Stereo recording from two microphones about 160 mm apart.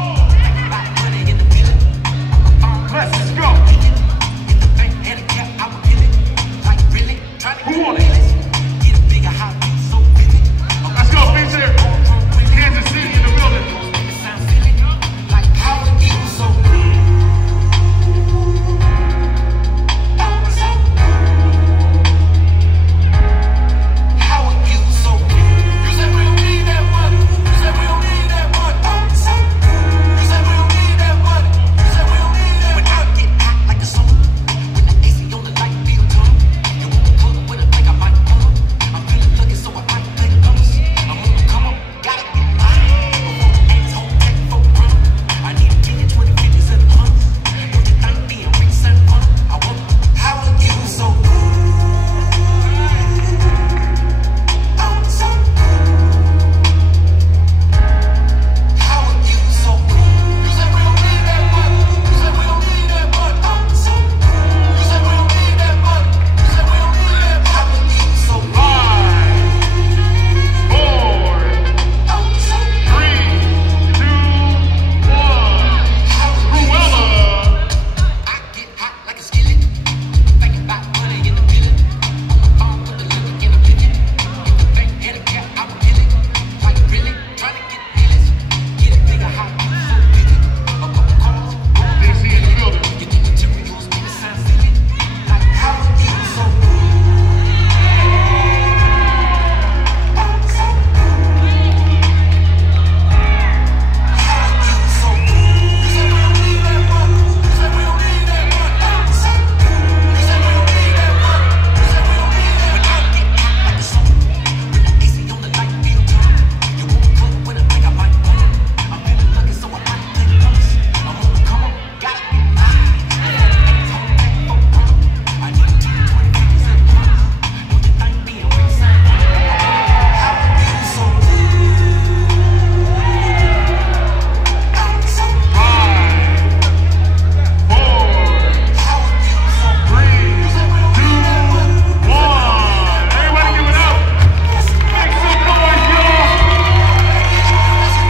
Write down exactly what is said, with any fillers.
Let's go. Who want it? Let's go, feature. Kansas City in the building.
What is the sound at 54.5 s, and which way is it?
Music, 20° right (ahead or behind).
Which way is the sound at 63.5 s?
25° right (ahead or behind).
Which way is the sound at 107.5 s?
15° right (ahead or behind).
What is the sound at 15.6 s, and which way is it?
Music, 10° right (ahead or behind).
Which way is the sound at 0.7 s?
20° right (ahead or behind).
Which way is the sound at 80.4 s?
25° right (ahead or behind).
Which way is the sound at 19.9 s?
5° right (ahead or behind).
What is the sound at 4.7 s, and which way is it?
Music, 20° right (ahead or behind).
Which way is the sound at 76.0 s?
25° right (ahead or behind).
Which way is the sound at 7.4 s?
20° right (ahead or behind).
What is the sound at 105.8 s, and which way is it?
Music, 15° right (ahead or behind).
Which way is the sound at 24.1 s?
5° right (ahead or behind).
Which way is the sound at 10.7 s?
20° right (ahead or behind).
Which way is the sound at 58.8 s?
25° right (ahead or behind).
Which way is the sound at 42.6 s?
20° right (ahead or behind).